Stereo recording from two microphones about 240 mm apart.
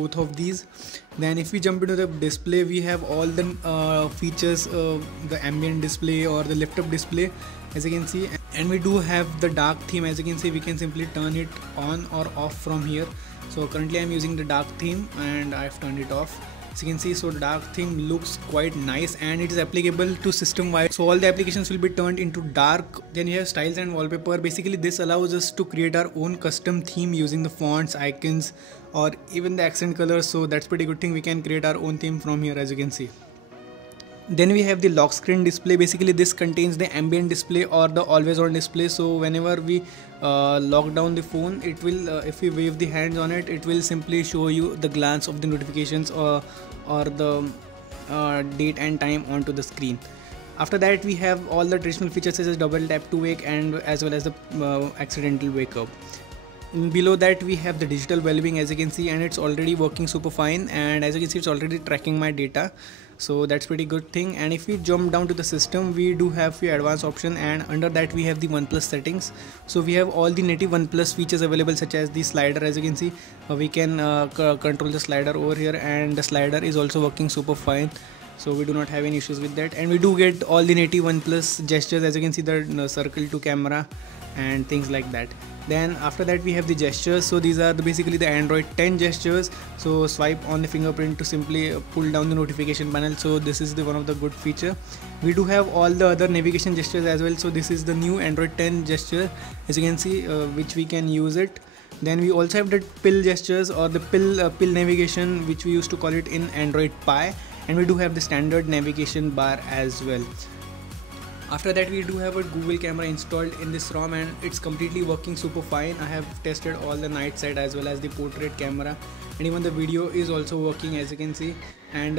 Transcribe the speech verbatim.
both of these. Then if we jump into the display, we have all the uh, features, uh, the ambient display or the lift up display, as you can see, and we do have the dark theme. As you can see, we can simply turn it on or off from here. So currently I'm using the dark theme and I've turned it off. As you can see, so the dark theme looks quite nice and it is applicable to system wide. So all the applications will be turned into dark. Then you have styles and wallpaper. Basically this allows us to create our own custom theme using the fonts, icons, or even the accent colors. So that's pretty good thing. We can create our own theme from here, as you can see. Then we have the lock screen display. Basically this contains the ambient display or the always on display. So whenever we uh, lock down the phone, it will uh, if we wave the hands on it, it will simply show you the glance of the notifications or, or the uh, date and time onto the screen. After that we have all the traditional features such as double tap to wake and as well as the uh, accidental wake up. Below that we have the digital well-being, as you can see, and it's already working super fine, and as you can see it's already tracking my data, so that's pretty good thing. And if we jump down to the system, we do have few advanced options, and under that we have the OnePlus settings. So we have all the native OnePlus features available, such as the slider. As you can see, uh, we can uh, control the slider over here, and the slider is also working super fine. So we do not have any issues with that, and we do get all the native OnePlus gestures. As you can see, the you know, circle to camera and things like that. Then after that we have the gestures. So these are the, basically the Android ten gestures. So swipe on the fingerprint to simply pull down the notification panel. So this is the one of the good feature. We do have all the other navigation gestures as well. So this is the new Android ten gesture, as you can see, uh, which we can use it. Then we also have the pill gestures or the pill uh, pill navigation, which we used to call it in Android Pie, and we do have the standard navigation bar as well. After that we do have a Google camera installed in this ROM, and it's completely working super fine. I have tested all the night sight as well as the portrait camera, and even the video is also working, as you can see. And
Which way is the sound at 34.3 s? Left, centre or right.
Right.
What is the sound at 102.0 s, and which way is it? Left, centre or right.
Speech, right.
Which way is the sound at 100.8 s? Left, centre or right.
Right.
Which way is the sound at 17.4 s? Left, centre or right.
Right.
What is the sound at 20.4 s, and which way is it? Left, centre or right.
Speech, right.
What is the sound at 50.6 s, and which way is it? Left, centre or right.
Speech, right.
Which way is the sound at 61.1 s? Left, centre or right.
Right.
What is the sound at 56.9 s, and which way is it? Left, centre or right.
Speech, right.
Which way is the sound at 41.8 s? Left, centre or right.
Right.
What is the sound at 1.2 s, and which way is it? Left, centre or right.
Speech, right.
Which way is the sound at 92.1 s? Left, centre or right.
Right.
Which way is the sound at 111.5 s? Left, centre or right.
Right.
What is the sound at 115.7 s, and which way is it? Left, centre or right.
Speech, right.